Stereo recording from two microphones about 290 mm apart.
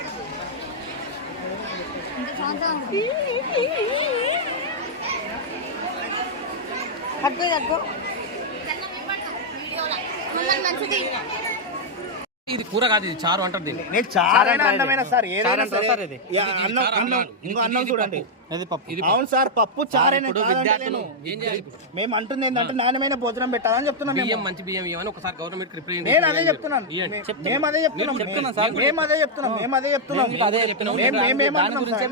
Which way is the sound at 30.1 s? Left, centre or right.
Centre.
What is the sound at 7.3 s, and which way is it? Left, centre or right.
Speech, centre.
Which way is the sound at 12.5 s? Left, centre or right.
Centre.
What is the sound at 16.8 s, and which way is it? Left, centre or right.
A man's voice, right.